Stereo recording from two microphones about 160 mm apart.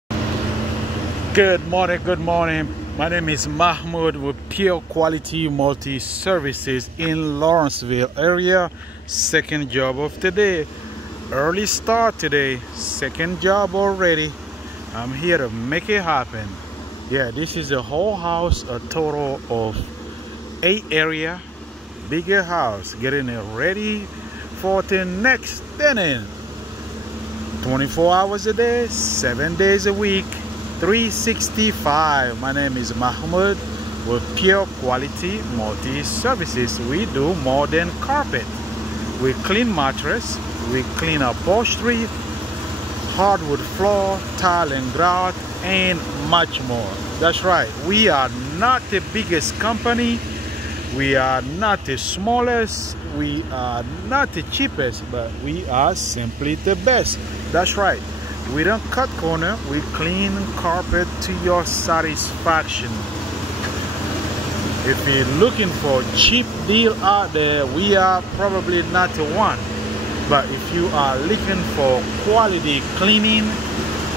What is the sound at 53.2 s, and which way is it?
Speech, 30° right (ahead or behind).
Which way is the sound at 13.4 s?
25° right (ahead or behind).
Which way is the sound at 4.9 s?
25° right (ahead or behind).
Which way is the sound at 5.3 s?
40° right (ahead or behind).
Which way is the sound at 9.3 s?
5° right (ahead or behind).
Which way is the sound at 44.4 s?
25° right (ahead or behind).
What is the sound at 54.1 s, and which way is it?
Speech, 15° right (ahead or behind).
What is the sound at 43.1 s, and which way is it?
Speech, 15° right (ahead or behind).